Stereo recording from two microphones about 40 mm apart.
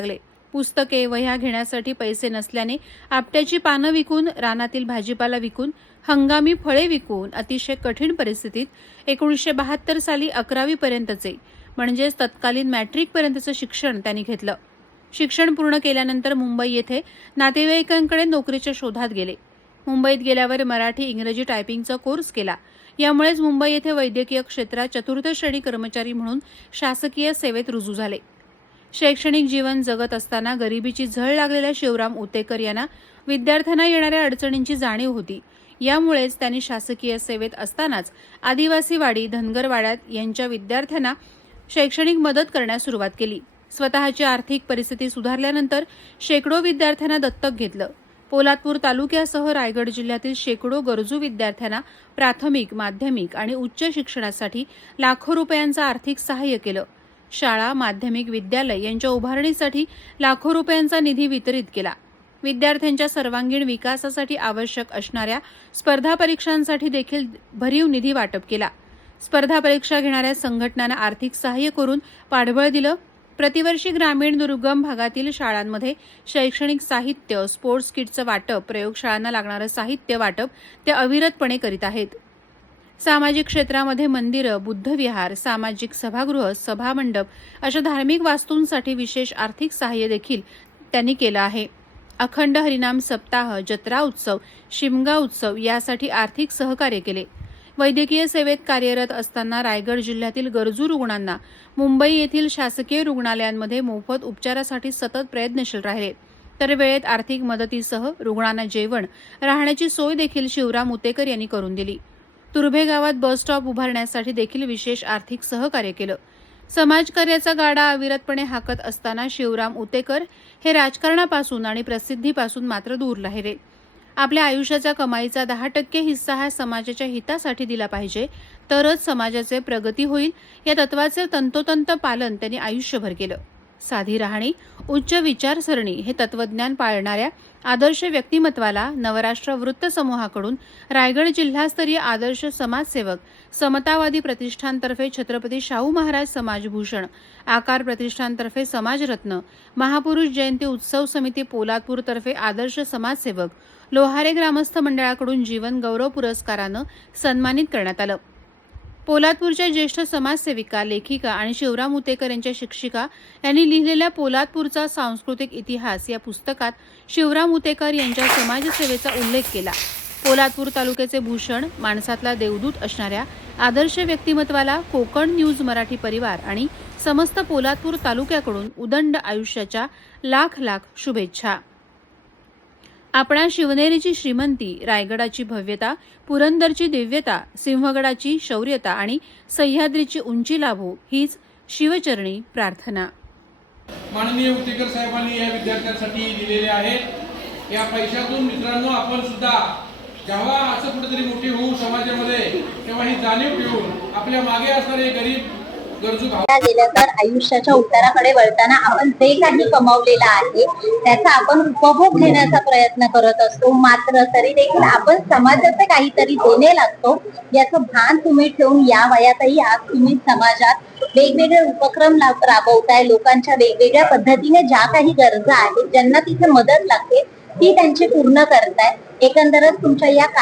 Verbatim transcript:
लागले. पुस्तके वह्या घेण्यासाठी पैसे नसल्याने आपट्याची पानं विकून, रानातील भाजीपाला विकून, हंगामी फळे विकून अतिशय कठीण परिस्थितीत एकोणीसशे बहात्तर साली अकरावी पर्यंतचे म्हणजेच तत्कालीन मॅट्रिक पर्यंतचं शिक्षण त्यांनी घेतलं. शिक्षण पूर्ण केल्यानंतर मुंबई येथे नातेवाईकांकडे नोकरीच्या शोधात गेले. मुंबईत गेल्यावर मराठी इंग्रजी टायपिंगचा कोर्स केला. यामुळेच मुंबई येथे वैद्यकीय क्षेत्रात चतुर्थ श्रेणी कर्मचारी म्हणून शासकीय सेवेत रुजू झाले. शैक्षणिक जीवन जगत असताना गरिबीची झळ लागलेल्या शिवराम उतेकर यांना विद्यार्थ्यांना येणाऱ्या अडचणींची जाणीव होती. यामुळेच त्यांनी शासकीय सेवेत असतानाच आदिवासीवाडी धनगरवाड्यात यांच्या विद्यार्थ्यांना शैक्षणिक मदत करण्यास सुरुवात केली. स्वतःची आर्थिक परिस्थिती सुधारल्यानंतर शेकडो विद्यार्थ्यांना दत्तक घेतलं. पोलादपूर तालुक्यासह रायगड जिल्ह्यातील शेकडो गरजू विद्यार्थ्यांना प्राथमिक, माध्यमिक आणि उच्च शिक्षणासाठी लाखो रुपयांचं आर्थिक सहाय्य केलं. शाळा, माध्यमिक विद्यालय यांच्या उभारणीसाठी लाखो रुपयांचा निधी वितरित केला. विद्यार्थ्यांच्या सर्वांगीण विकासासाठी आवश्यक असणाऱ्या स्पर्धा परीक्षांसाठी देखील भरीव निधी वाटप केला. स्पर्धा परीक्षा घेणाऱ्या संघटनांना आर्थिक सहाय्य करून पाठबळ दिलं. प्रतिवर्षी ग्रामीण दुर्गम भागातील शाळांमध्ये शैक्षणिक साहित्य, स्पोर्ट्स किटचं वाटप, प्रयोगशाळांना लागणारं साहित्य वाटप ते अविरतपणे करीत आहेत. सामाजिक क्षेत्रामध्ये मंदिरं, बुद्धविहार, सामाजिक सभागृह, सभामंडप अशा धार्मिक वास्तूंसाठी विशेष आर्थिक सहाय्य देखील त्यांनी केलं आहे. अखंड हरिनाम सप्ताह, जत्रा उत्सव, शिमगा उत्सव यासाठी आर्थिक सहकार्य केले. वैद्यकीय सेवेत कार्यरत असताना रायगड जिल्ह्यातील गरजू रुग्णांना मुंबई येथील शासकीय रुग्णालयांमध्ये मोफत उपचारासाठी सतत प्रयत्नशील राहिले. तर वेळेत आर्थिक मदतीसह रुग्णांना जेवण, राहण्याची सोय देखील शिवराम उतेकर यांनी करून दिली. तुर्भे गावात बस स्टॉप उभारण्यासाठी देखील विशेष आर्थिक सहकार्य केलं. समाजकार्याचा गाडा अविरतपणे हाकत असताना शिवराम उतेकर हे राजकारणापासून आणि प्रसिद्धीपासून मात्र दूर राहिले. आपल्या आयुष्याच्या कमाईचा दहा टक्के हिस्सा हा समाजाच्या हितासाठी दिला पाहिजे, तरच समाजाचे प्रगती होईल. या तत्वाचे तंतोतंत पालन त्यांनी आयुष्यभर केलं. साधी राहणी, उच्च विचारसरणी हे तत्वज्ञान पाळणाऱ्या आदर्श व्यक्तिमत्वाला नवराष्ट्र वृत्त समूहाकडून रायगड जिल्हास्तरीय आदर्श समाजसेवक समतावादी प्रतिष्ठानतर्फे छत्रपती शाहू महाराज समाजभूषण, आकार प्रतिष्ठानतर्फे समाजरत्न, महापुरुष जयंती उत्सव समिती पोलादपूरतर्फे आदर्श समाजसेवक, लोहारे ग्रामस्थ मंडळाकडून जीवन गौरव पुरस्कारानं सन्मानित करण्यात आलं. पोलादपूरच्या ज्येष्ठ समाजसेविका, लेखिका आणि शिवराम उतेकर यांच्या शिक्षिका यांनी लिहिलेल्या पोलादपूरचा सांस्कृतिक इतिहास या पुस्तकात शिवराम उतेकर यांच्या समाजसेवेचा उल्लेख केला. पोलादपूर तालुक्याचे भूषण, माणसातला देवदूत असणाऱ्या आदर्श व्यक्तिमत्वाला कोकण न्यूज मराठी परिवार आणि समस्त पोलादपूर तालुक्याकडून उदंड आयुष्याच्या लाख लाख शुभेच्छा. आपणा शिवनेरीची श्रीमंती, रायगडाची भव्यता, पुरंदरची दिव्यता, सिंहगडाची शौर्यता आणि सह्याद्रीची उंची लाभो हीच शिवचरणी प्रार्थना. माननीय उतेकर साहेबांनी या विद्यार्थ्यांसाठी दिलेले आहेत. या पैशातून मित्रांनो आपण सुद्धा जेव्हा असं कुठेतरी मोठी होऊ समाजामध्ये तेव्हा ही जाणीव ठेवून आपल्या मागे असणारे गरीब गेलं तर आयुष्याच्या उताराकडे वळताना आपण जे काही कमावलेलं आहे त्याचा आपण उपभोग घेण्याचा प्रयत्न करत असतो. मात्र तरी देखील आपण समाजाचे काहीतरी देणे लागतो याचं भान तुम्ही ठेवून या वयातही आज तुम्ही समाजात वेगवेगळे उपक्रम राबवताय. लोकांच्या वेगवेगळ्या पद्धतीने ज्या काही गरजा आहेत, ज्यांना तिथे मदत लागते ती त्यांची पूर्ण करताय. एकंदरच तुमच्या या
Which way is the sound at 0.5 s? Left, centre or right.
Left.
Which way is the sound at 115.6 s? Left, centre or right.
Left.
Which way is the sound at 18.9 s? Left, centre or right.
Left.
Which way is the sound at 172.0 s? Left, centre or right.
Left.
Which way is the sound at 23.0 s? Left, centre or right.
Left.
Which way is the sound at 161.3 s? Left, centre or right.
Left.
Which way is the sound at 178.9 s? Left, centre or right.
Left.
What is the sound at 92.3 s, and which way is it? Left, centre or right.
A woman's voice, left.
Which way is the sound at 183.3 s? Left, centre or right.
Left.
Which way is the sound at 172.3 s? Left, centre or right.
Left.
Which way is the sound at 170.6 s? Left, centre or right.
Left.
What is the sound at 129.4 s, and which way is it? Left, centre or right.
A woman's voice, left.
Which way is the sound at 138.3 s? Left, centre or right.
Left.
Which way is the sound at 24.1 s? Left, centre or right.
Left.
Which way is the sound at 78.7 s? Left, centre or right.
Left.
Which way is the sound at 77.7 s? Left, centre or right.
Left.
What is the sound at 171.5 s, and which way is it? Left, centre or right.
Speech, centre.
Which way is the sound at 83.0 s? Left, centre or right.
Left.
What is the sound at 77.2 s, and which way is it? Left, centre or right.
A woman's voice, left.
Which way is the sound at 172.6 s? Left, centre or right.
Left.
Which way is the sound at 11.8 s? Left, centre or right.
Left.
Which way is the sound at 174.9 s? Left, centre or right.
Centre.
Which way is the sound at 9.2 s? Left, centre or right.
Left.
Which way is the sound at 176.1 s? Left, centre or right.
Left.